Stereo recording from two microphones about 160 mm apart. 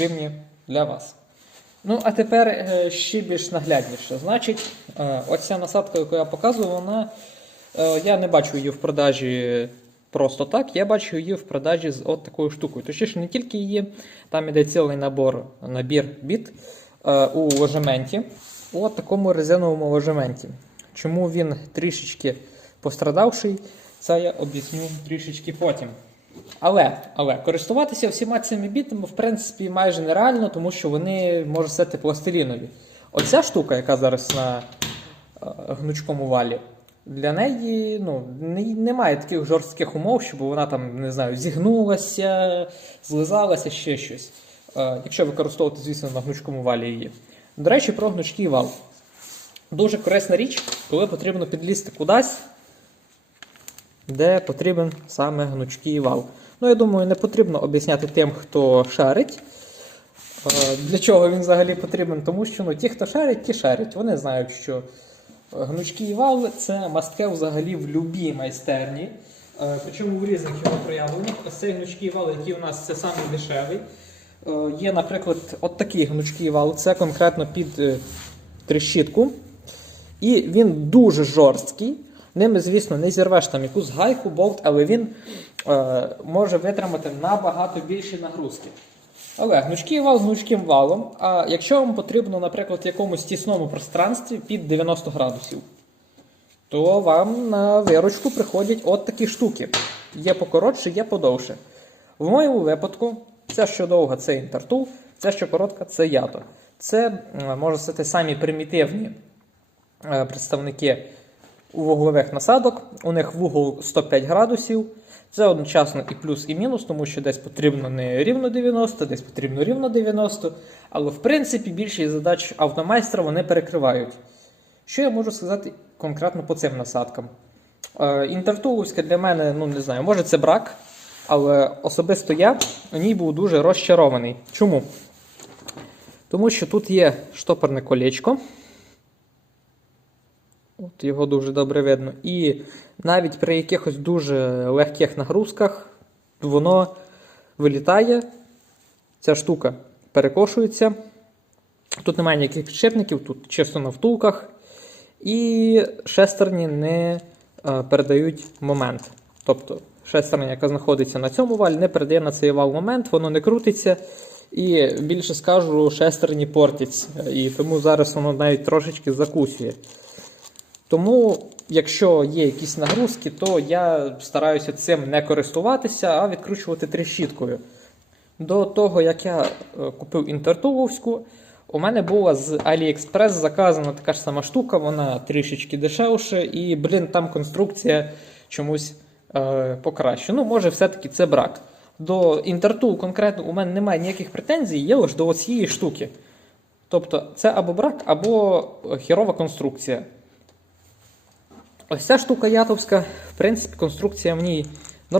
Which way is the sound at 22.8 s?
15° right (ahead or behind).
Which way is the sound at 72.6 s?
90° left.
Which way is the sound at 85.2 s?
5° right (ahead or behind).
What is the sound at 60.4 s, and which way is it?
A man's voice, 30° right (ahead or behind).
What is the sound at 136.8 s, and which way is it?
Speech, 10° right (ahead or behind).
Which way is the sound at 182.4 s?
5° right (ahead or behind).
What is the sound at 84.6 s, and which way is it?
Speech, 20° right (ahead or behind).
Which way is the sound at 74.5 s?
50° left (ahead or behind).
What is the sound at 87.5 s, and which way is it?
A man's voice, 25° left (ahead or behind).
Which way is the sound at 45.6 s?
25° right (ahead or behind).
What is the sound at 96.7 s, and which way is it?
A man's voice, 40° right (ahead or behind).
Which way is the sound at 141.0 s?
10° right (ahead or behind).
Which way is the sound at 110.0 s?
15° right (ahead or behind).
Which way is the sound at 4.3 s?
50° right (ahead or behind).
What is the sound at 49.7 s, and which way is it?
Speech, 50° right (ahead or behind).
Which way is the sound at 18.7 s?
20° right (ahead or behind).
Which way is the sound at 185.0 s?
40° right (ahead or behind).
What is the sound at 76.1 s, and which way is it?
Speech, 25° right (ahead or behind).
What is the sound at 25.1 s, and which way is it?
Speech, 65° right (ahead or behind).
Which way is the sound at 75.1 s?
20° left (ahead or behind).